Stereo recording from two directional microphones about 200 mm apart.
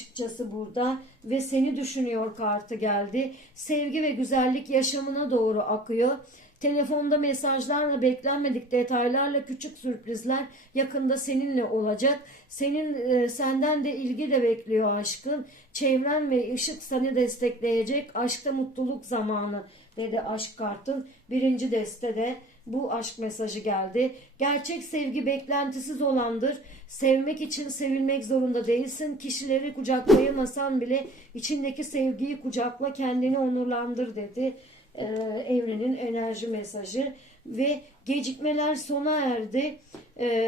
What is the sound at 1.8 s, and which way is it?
A woman's voice, 35° left (ahead or behind).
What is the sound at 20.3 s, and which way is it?
Speech, 30° left (ahead or behind).